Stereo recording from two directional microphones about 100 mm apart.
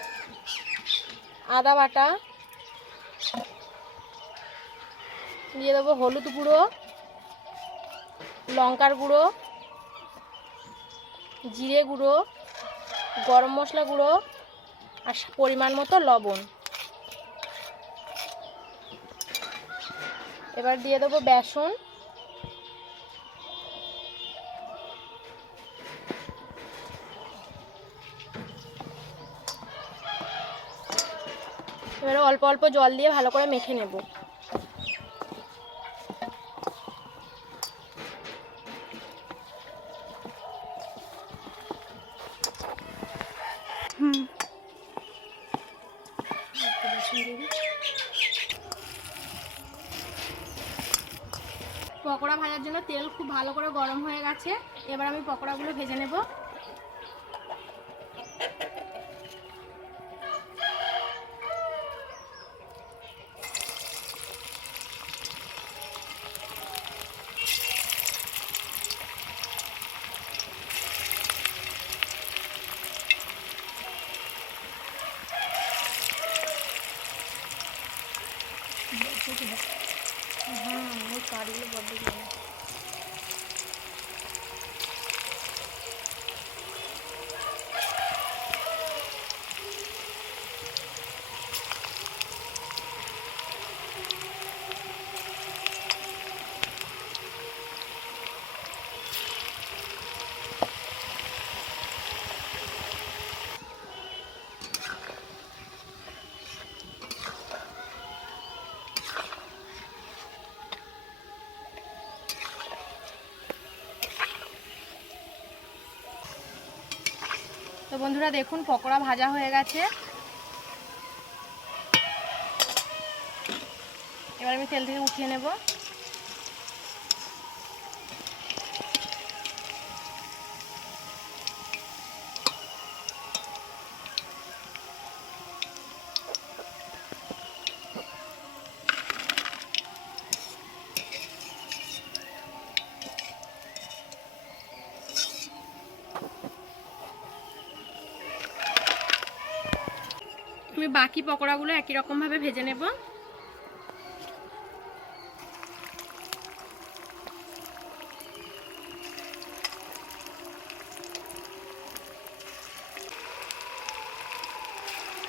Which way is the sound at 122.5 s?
50° left (ahead or behind).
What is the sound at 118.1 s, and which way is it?
Speech, 5° right (ahead or behind).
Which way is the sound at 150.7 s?
15° right (ahead or behind).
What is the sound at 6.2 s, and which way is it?
Speech, 45° right (ahead or behind).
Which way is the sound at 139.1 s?
10° left (ahead or behind).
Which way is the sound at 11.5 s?
75° right (ahead or behind).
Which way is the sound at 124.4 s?
10° right (ahead or behind).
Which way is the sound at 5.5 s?
60° right (ahead or behind).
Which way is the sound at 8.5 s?
55° right (ahead or behind).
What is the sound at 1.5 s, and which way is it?
Speech, 55° right (ahead or behind).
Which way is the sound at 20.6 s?
35° right (ahead or behind).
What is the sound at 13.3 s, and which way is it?
A woman's voice, 65° right (ahead or behind).